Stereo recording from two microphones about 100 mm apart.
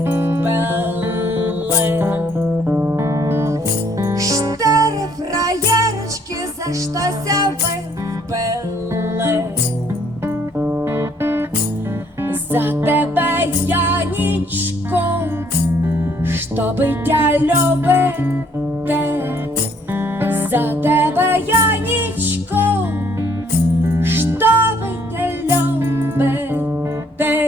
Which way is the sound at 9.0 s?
25° right (ahead or behind).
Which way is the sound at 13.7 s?
20° right (ahead or behind).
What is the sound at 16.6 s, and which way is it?
Music, 20° right (ahead or behind).